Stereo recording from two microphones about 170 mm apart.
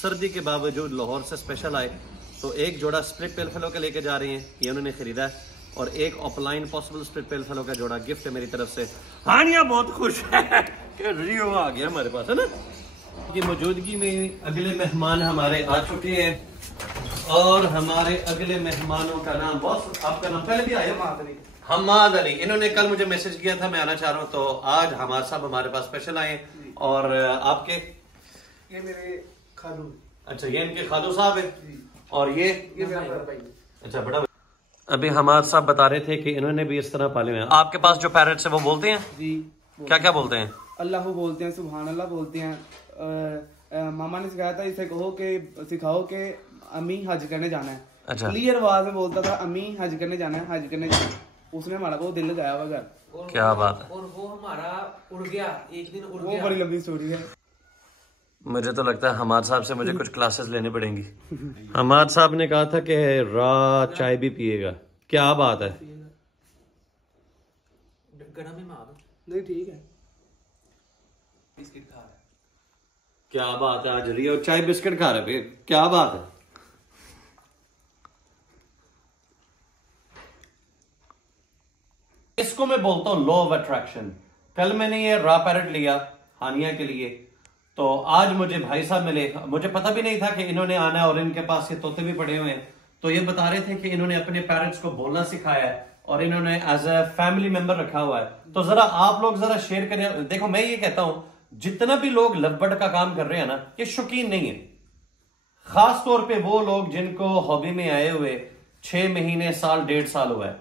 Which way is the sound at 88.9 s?
5° right (ahead or behind).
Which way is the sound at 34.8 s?
10° right (ahead or behind).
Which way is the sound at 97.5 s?
5° right (ahead or behind).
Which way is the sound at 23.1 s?
25° right (ahead or behind).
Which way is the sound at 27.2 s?
35° right (ahead or behind).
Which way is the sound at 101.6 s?
5° right (ahead or behind).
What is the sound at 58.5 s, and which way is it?
A man's voice, 15° right (ahead or behind).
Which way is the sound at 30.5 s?
30° right (ahead or behind).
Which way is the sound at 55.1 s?
5° right (ahead or behind).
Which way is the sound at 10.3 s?
10° right (ahead or behind).